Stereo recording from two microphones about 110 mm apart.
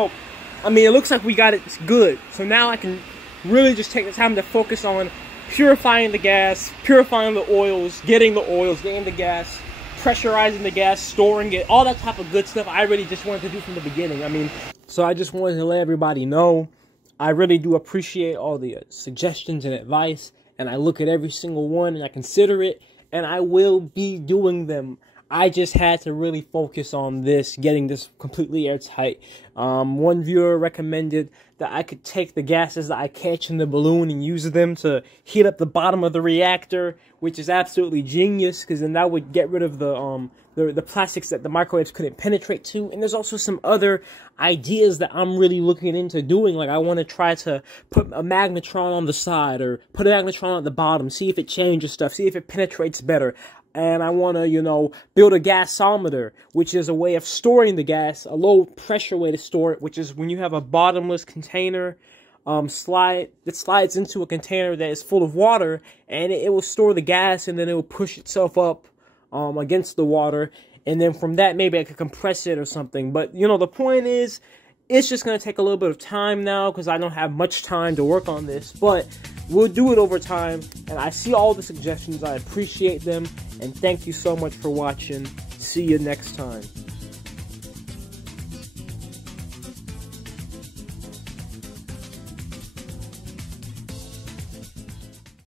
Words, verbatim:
I mean, it looks like we got it good. So now I can really just take the time to focus on purifying the gas, purifying the oils, getting the oils, getting the gas, pressurizing the gas, storing it, all that type of good stuff I really just wanted to do from the beginning. I mean, so I just wanted to let everybody know I really do appreciate all the suggestions and advice, and I look at every single one and I consider it, and I will be doing them. I just had to really focus on this, getting this completely airtight. Um, one viewer recommended that I could take the gases that I catch in the balloon and use them to heat up the bottom of the reactor, which is absolutely genius, because then that would get rid of the um the, the plastics that the microwaves couldn't penetrate to. And there's also some other ideas that I'm really looking into doing. Like, I want to try to put a magnetron on the side, or put a magnetron at the bottom, see if it changes stuff, see if it penetrates better. And I want to, you know, build a gasometer, which is a way of storing the gas, a low pressure way to store it, which is when you have a bottomless container, um, slide, it slides into a container that is full of water, and it, it will store the gas, and then it will push itself up, um, against the water, and then from that, maybe I could compress it or something. But, you know, the point is, it's just going to take a little bit of time now, because I don't have much time to work on this, but we'll do it over time. And I see all the suggestions, I appreciate them, and thank you so much for watching. See you next time.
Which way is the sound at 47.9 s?
15° left (ahead or behind).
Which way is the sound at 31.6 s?
5° left (ahead or behind).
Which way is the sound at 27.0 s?
75° left (ahead or behind).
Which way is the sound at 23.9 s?
45° left (ahead or behind).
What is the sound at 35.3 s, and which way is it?
Speech, 5° left (ahead or behind).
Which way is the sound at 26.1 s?
40° left (ahead or behind).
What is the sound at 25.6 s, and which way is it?
Speech, 85° left.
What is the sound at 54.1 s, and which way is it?
Speech, 35° left (ahead or behind).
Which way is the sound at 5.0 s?
15° left (ahead or behind).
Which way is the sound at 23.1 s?
25° left (ahead or behind).